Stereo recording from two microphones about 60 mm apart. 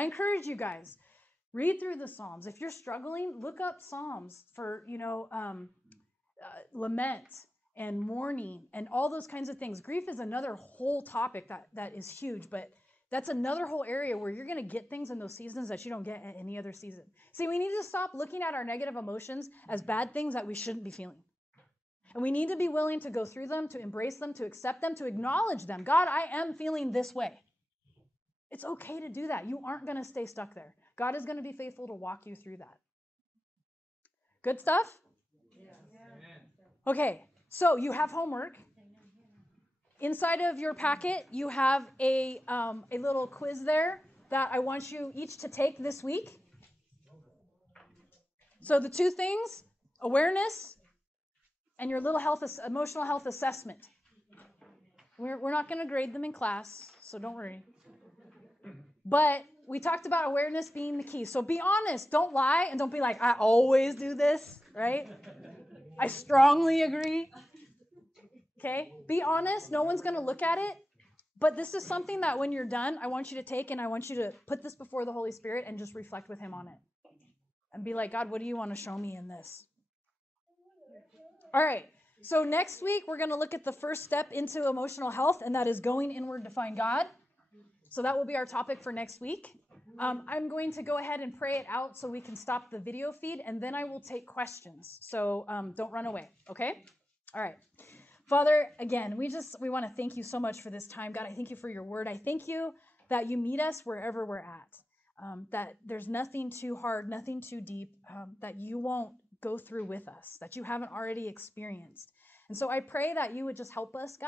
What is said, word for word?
I encourage you guys, read through the Psalms. If you're struggling, look up Psalms for, you know, um, uh, lament and mourning and all those kinds of things. Grief is another whole topic that, that is huge, but that's another whole area where you're going to get things in those seasons that you don't get at any other season. See, we need to stop looking at our negative emotions as bad things that we shouldn't be feeling. And we need to be willing to go through them, to embrace them, to accept them, to acknowledge them. God, I am feeling this way. It's okay to do that. You aren't going to stay stuck there. God is going to be faithful to walk you through that. Good stuff? Yeah. Okay, so you have homework. Inside of your packet, you have a, um, a little quiz there that I want you each to take this week. So the two things, awareness and your little health, emotional health assessment. We're, we're not going to grade them in class, so don't worry. But we talked about awareness being the key. So be honest. Don't lie and don't be like, I always do this, right? I strongly agree. Okay? Be honest. No one's going to look at it. But this is something that when you're done, I want you to take and I want you to put this before the Holy Spirit and just reflect with him on it. And be like, God, what do you want to show me in this? All right. So next week, we're going to look at the first step into emotional health, and that is going inward to find God. So that will be our topic for next week. Um, I'm going to go ahead and pray it out so we can stop the video feed, and then I will take questions. So um, don't run away, okay? All right. Father, again, we just we want to thank you so much for this time. God, I thank you for your word. I thank you that you meet us wherever we're at, um, that there's nothing too hard, nothing too deep, um, that you won't go through with us, that you haven't already experienced. And so I pray that you would just help us, God.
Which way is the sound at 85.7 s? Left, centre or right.
Left.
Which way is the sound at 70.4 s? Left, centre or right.
Centre.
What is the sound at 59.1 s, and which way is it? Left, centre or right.
A woman's voice, left.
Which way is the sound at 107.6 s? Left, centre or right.
Left.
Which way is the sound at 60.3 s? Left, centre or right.
Left.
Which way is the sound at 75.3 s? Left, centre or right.
Left.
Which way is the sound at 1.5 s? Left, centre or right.
Left.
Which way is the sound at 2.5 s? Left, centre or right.
Left.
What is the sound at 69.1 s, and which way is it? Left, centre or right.
A woman's voice, left.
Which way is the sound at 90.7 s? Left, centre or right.
Left.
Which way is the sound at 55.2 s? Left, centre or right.
Left.